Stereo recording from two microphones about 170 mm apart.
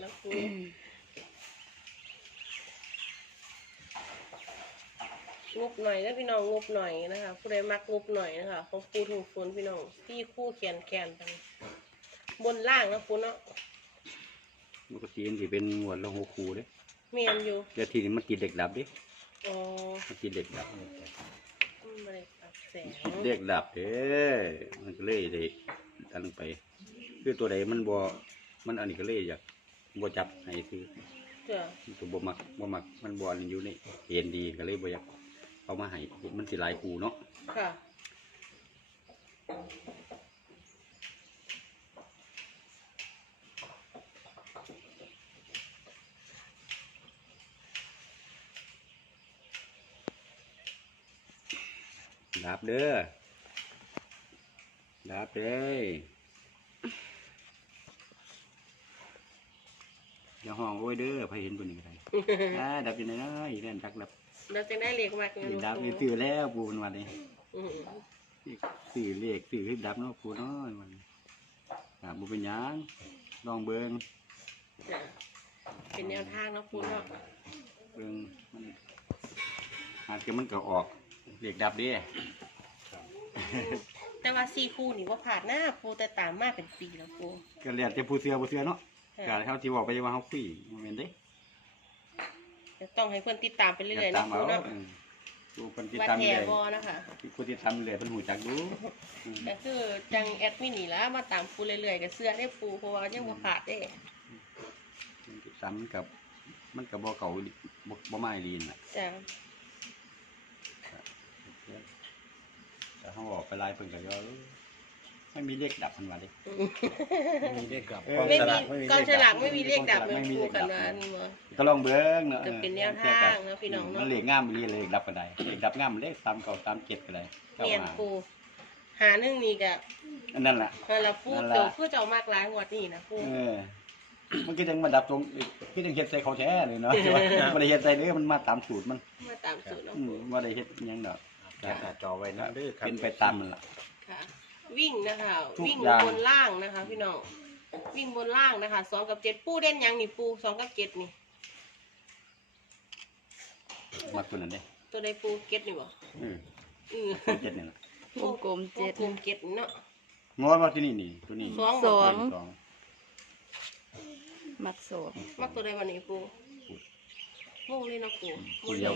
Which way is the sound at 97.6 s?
30° left (ahead or behind).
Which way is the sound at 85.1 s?
90° left.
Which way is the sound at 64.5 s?
65° left (ahead or behind).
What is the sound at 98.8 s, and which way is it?
A woman's voice, 90° left.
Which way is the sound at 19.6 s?
40° left (ahead or behind).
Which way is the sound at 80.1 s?
25° left (ahead or behind).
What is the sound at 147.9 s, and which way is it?
Speech, 55° left (ahead or behind).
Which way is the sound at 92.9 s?
90° left.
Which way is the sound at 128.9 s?
60° left (ahead or behind).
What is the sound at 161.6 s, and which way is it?
Speech, 50° left (ahead or behind).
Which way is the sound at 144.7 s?
60° left (ahead or behind).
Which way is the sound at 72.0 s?
20° left (ahead or behind).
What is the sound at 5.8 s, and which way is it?
Speech, 85° left.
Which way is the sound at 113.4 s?
35° left (ahead or behind).